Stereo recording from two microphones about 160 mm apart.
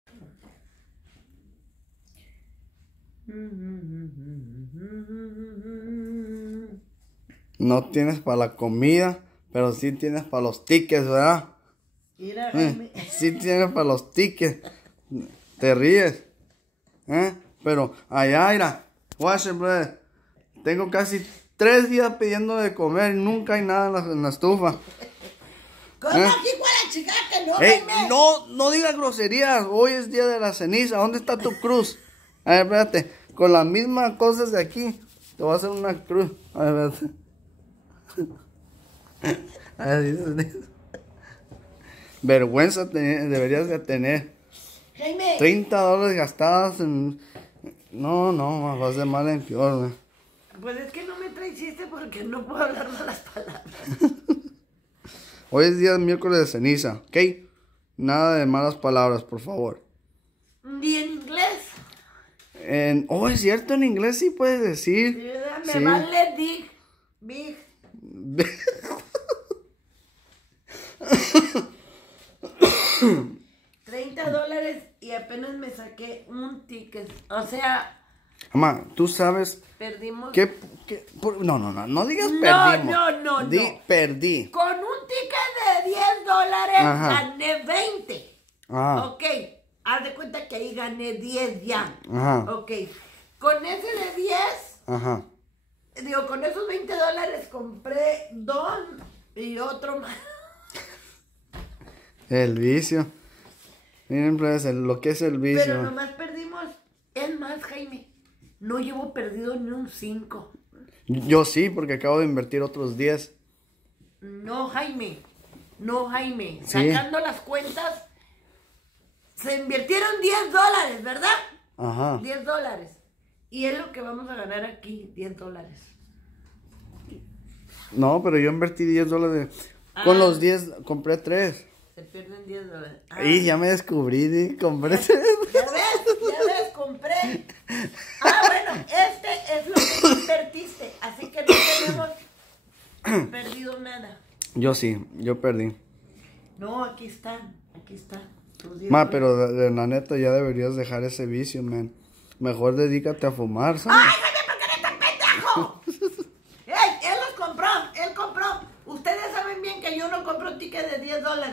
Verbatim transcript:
No tienes para la comida, pero sí tienes para los tickets, ¿verdad? Eh, sí tienes para los tickets. Te ríes. ¿Eh? Pero allá, mira, watch it, brother. Tengo casi tres días pidiendo de comer y nunca hay nada en la, en la estufa. ¿Cómo ¿Eh? Aquí con la chica que no? Hey, no, no digas groserías. Hoy es día de la ceniza. ¿Dónde está tu cruz? A ver, espérate. Con las mismas cosas de aquí, te voy a hacer una cruz. A ver, espérate. A ver, dices, dices. Vergüenza te, deberías de tener. Jaime. treinta dólares gastados en... No, no, va a ser mal en peor, ¿no? Pues es que no me trajiste porque no puedo hablar malas palabras. Hoy es día de miércoles de ceniza, ¿ok? Nada de malas palabras, por favor. ¿Y en inglés? En... Oh, es cierto, en inglés sí puedes decir. Me sí. Vale big. Big. treinta dólares y apenas me saqué un ticket. O sea... Mamá, tú sabes... Perdimos... ¿Qué, qué, por, no, no, no, no digas no, perdimos. No, no, no, Di, no. Perdí. Con un ticket de diez dólares Ajá. gané veinte. Ah. Ok, haz de cuenta que ahí gané diez ya. Ajá. Ok, con ese de diez... Ajá. Digo, con esos veinte dólares compré dos y otro más. El vicio. Miren, pues, lo que es el vicio. Pero nomás perdimos. Es más, Jaime, no llevo perdido ni un cinco. Yo sí, porque acabo de invertir otros diez. No, Jaime. No, Jaime. ¿Sí? Sacando las cuentas, se invirtieron diez dólares, ¿verdad? Ajá. diez dólares. Y es lo que vamos a ganar aquí, diez dólares. No, pero yo invertí diez dólares. Ah. Con los diez compré tres. Se pierden diez dólares. Ah. Y ya me descubrí, y compré tres. ¿Ya ves? Ya ves, compré. Ah, bueno, este es lo que invertiste. Así que no tenemos perdido nada. Yo sí, yo perdí. No, aquí están, aquí están. Ma, pero de, de la neta ya deberías dejar ese vicio, man. Mejor dedícate a fumar, ¿sabes? ¡Ay, Jaime, por qué eres tan pendejo! ¡Ey, él los compró! ¡Él compró! Ustedes saben bien que yo no compro tickets de diez dólares.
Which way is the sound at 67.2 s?
5° left (ahead or behind).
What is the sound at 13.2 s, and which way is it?
Speech, 5° left (ahead or behind).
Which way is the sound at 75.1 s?
20° left (ahead or behind).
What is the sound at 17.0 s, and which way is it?
Speech, 5° left (ahead or behind).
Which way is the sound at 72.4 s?
15° right (ahead or behind).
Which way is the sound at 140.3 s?
20° left (ahead or behind).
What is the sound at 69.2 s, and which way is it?
Hiccup, 10° left (ahead or behind).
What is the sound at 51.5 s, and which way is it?
Speech, 15° left (ahead or behind).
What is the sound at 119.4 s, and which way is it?
A woman's voice, 15° left (ahead or behind).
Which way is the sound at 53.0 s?
10° left (ahead or behind).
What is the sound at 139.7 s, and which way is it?
Cough, centre (ahead or behind).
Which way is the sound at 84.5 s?
10° left (ahead or behind).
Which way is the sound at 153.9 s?
15° left (ahead or behind).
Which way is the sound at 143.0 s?
5° left (ahead or behind).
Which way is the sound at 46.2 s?
10° left (ahead or behind).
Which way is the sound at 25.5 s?
20° left (ahead or behind).